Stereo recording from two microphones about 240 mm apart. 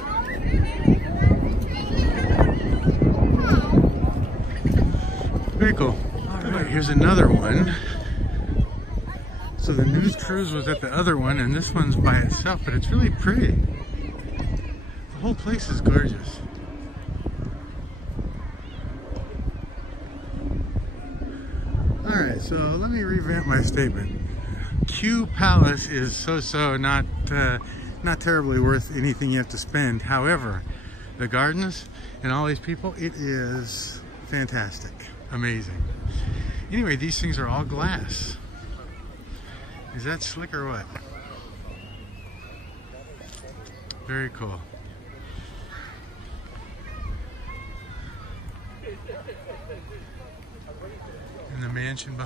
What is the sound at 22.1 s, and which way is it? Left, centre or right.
Speech, centre.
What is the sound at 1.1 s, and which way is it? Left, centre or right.
Children playing, right.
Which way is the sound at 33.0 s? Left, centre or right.
Centre.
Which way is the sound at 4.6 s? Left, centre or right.
Left.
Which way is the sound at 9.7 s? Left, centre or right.
Centre.